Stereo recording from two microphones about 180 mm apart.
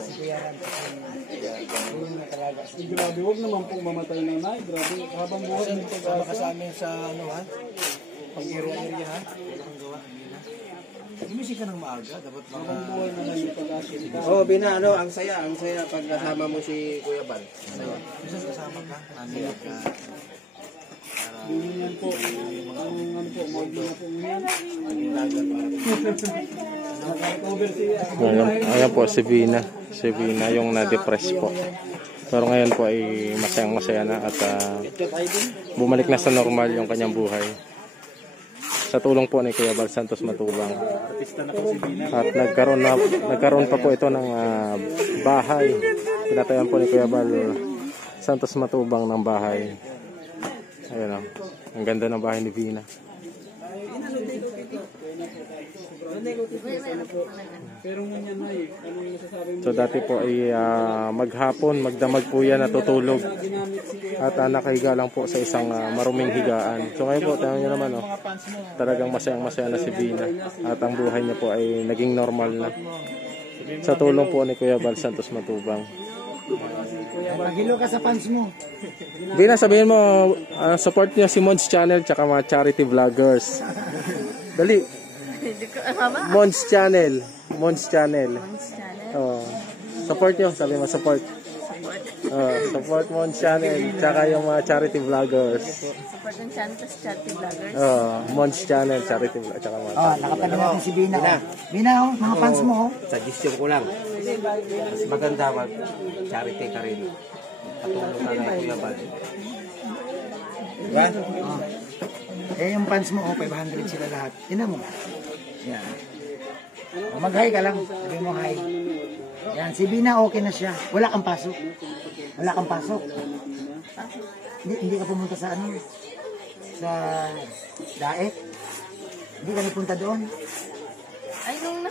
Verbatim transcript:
Si Kuya Ram. Yun na talaga. Eh, grabe, huwag naman pong mamatay na na. Grabe, habang buhay ng pag-asa. Baka sa amin sa ano ha? Pag-area-area ha? Ang gawa. Gumising ka ng maaga. Dapat mga... Habang buhay na na yung pag-asa. Oo, oh, Bina, ano, ang saya. Ang saya pag kasama mo si Kuya Bal. Minsan kasama ka. Nandiyan ka. Ganyan po. Ang ano po, modlo na po ngayon. Ayan po, si Bina. Si Bina yung na-depress po. Pero ngayon po ay masayang masaya na at uh, bumalik na sa normal yung kanyang buhay. Sa tulong po ni Kuya Bal Santos Matubang. At nagkaroon, na, nagkaroon pa po ito ng uh, bahay. Pinatayan po ni Kuya Bal Santos Matubang ng bahay. Ayan o. Ang ganda ng bahay ni Bina. So dati po ay uh, maghapon, magdamag po yan natutulog. At uh, nakahiga lang po sa isang uh, maruming higaan. So ngayon po, tayo nyo naman oh, talagang masayang masaya na si Bina. At ang buhay niya po ay naging normal na. Sa tulong po ni Kuya Bal Santos Matubang. Maghilo ka sa fans mo. Bina, sabihin mo, uh, support niyo si Mons Channel tsaka mga charity vloggers. Dali. Mons Channel. Mons Channel. Mons Channel. Oh. Support niyo, sabi mo support. Support. Oh, support Mons Channel tsaka yung mga charity vloggers. Support ng channel plus charity vloggers. Oh, Mons Channel, charity vloggers tsaka mga. Oh, nakapanood natin si Bina. Bina, Bina oh, mga fans mo oh. Suggestion ko lang. Mas maganda mag charity ka rin. Patulong ka na Kuya Bal. Diba? Oh. Eh yung fans mo oh, five hundred sila lahat. Ina mo. Yan. Oh, mag-hi ka lang. Sabi mo hi. Yan, si Bina okay na siya. Wala kang pasok. Wala kang pasok. Hindi, hindi ka pumunta sa ano? Sa daet? Hindi ka napunta doon? Ay, nung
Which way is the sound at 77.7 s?
65° right (ahead or behind).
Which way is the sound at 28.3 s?
15° right (ahead or behind).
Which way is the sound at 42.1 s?
10° left (ahead or behind).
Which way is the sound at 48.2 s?
20° left (ahead or behind).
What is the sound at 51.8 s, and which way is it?
Speech, 10° left (ahead or behind).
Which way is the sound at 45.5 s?
Centre (ahead or behind).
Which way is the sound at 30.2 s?
Centre (ahead or behind).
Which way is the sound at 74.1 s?
Centre (ahead or behind).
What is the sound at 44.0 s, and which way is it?
Speech, 15° left (ahead or behind).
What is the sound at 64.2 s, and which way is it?
A man's voice, 20° left (ahead or behind).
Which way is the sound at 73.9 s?
10° left (ahead or behind).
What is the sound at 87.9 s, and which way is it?
A man's voice, 15° left (ahead or behind).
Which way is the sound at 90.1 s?
20° left (ahead or behind).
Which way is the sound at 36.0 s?
10° right (ahead or behind).